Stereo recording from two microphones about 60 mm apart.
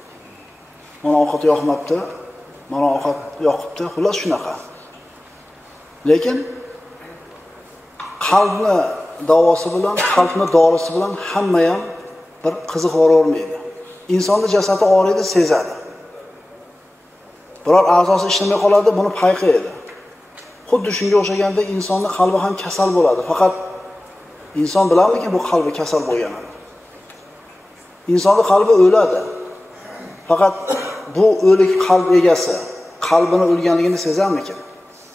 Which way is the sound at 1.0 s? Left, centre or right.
Centre.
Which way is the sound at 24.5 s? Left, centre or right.
Centre.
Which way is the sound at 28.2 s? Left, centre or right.
Centre.